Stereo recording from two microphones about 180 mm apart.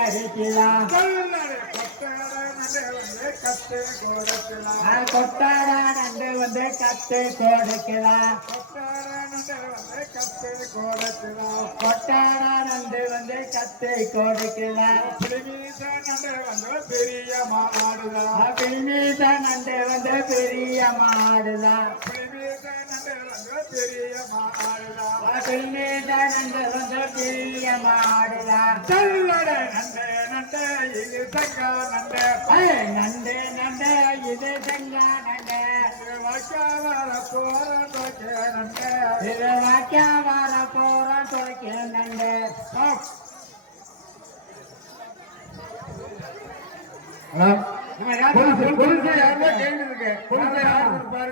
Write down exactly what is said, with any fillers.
கொட்டார நண்டு வந்து கத்து கொடுக்கலாம் கொட்டார நண்டு வந்து கத்து கொடுக்கலாம் பெரிய மாடுதான் பிரிமீச நண்டு வந்து பெரிய மாடுதான் பெரிய மாடுதான் பிரிமீச நண்டு வந்து பெரிய மாடுதான் சொல்லட நண்டு நண்டு இது தங்கா நண்டு நண்டு நண்டு இது தங்கா நண்டு வாக்கியாவார போற தோக்கே நண்டு இது வாக்கியாவார போற தோக்கே நண்டு போலீஸ் யாருமே கேள்வி இருக்கு போலீஸ்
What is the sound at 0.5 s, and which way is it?
Music, 50° right (ahead or behind).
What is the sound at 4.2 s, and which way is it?
Speech, 55° right (ahead or behind).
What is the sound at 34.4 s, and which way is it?
Music, 60° right (ahead or behind).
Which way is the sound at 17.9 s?
50° right (ahead or behind).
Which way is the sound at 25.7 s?
55° right (ahead or behind).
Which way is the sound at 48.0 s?
60° right (ahead or behind).